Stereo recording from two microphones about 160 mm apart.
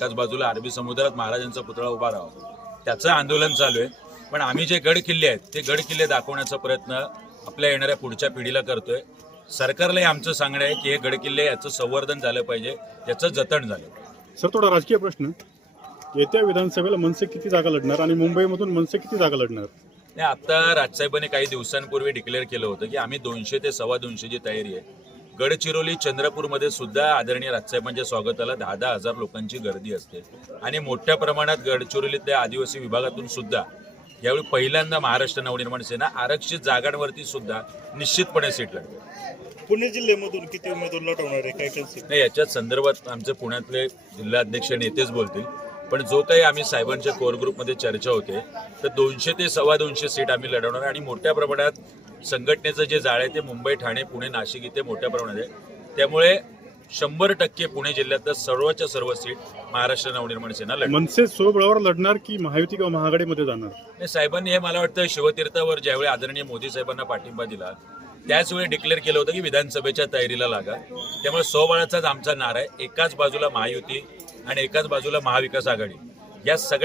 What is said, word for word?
त्याच बाजूला अरबी समुद्रात महाराजांचा पुतळा उभा राहावा, त्याचं आंदोलन चालू आहे. पण आम्ही जे गड किल्ले आहेत ते गड किल्ले दाखवण्याचा प्रयत्न आपल्या येणाऱ्या पुढच्या पिढीला करतोय. सरकारलाही आमचं सांगणं आहे की हे गड किल्ले याचं संवर्धन झालं पाहिजे, याचं जतन झालं पाहिजे. सर, थोडा राजकीय प्रश्न, येत्या विधानसभेला मनसे किती जागा लढणार आणि मुंबईमधून मनसे किती जागा लढणार? नाही, आता राजसाहेबांनी काही दिवसांपूर्वी डिक्लेअर केलं होतं की आम्ही दोनशे ते सव्वा दोनशेची तयारी आहे. गडचिरोली चंद्रपूरमध्ये सुद्धा आदरणीय राजसाहेबांच्या स्वागताला दहा दहा हजार लोकांची गर्दी असते आणि मोठ्या प्रमाणात गडचिरोलीतल्या आदिवासी विभागातून सुद्धा यावेळी पहिल्यांदा महाराष्ट्र नवनिर्माण सेना आरक्षित जागांवरती सुद्धा निश्चितपणे सीट लढवेल. पुणे जिल्ह्यामधून किती उमेदवार लढवणार आहे काय? नाही, याच्यात संदर्भात आमचे पुण्यातले जिल्हाध्यक्ष नेतेच बोलतील. पण जो काही आम्ही साहेबांच्या कोर ग्रुपमध्ये चर्चा होते तर दोनशे ते सव्वा दोनशे सीट आम्ही लढवणार आणि मोठ्या प्रमाणात संघटनेचं जे जाळ आहे ते मुंबई, ठाणे, पुणे, नाशिक इथे मोठ्या प्रमाणात आहे. त्यामुळे शंभर टक्के पुणे जिल्ह्यातल्या सर्वच्या सर्व सीट महाराष्ट्र नवनिर्माण सेना लढणार. मनसे स्वबळावर लढणार की महायुती किंवा महाआघाडीमध्ये जाणार? साहेबांनी हे मला वाटतं शिवतीर्थावर ज्यावेळी आदरणीय मोदी साहेबांना पाठिंबा दिला त्याचवेळी डिक्लेअर केलं होतं की विधानसभेच्या तयारीला लागा. त्यामुळे स्वबळाचाच आमचा नारा आहे. एकाच बाजूला महायुती आणि एकाच बाजूला महाविकास आघाडी, या सगळ्या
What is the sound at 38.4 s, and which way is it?
Speech, 5° left (ahead or behind).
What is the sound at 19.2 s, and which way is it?
A man's voice, 35° right (ahead or behind).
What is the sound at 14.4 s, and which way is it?
Speech, 35° right (ahead or behind).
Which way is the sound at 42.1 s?
10° left (ahead or behind).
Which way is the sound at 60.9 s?
35° right (ahead or behind).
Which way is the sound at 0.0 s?
Centre (ahead or behind).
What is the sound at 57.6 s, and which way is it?
A man's voice, 5° left (ahead or behind).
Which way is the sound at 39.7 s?
55° left (ahead or behind).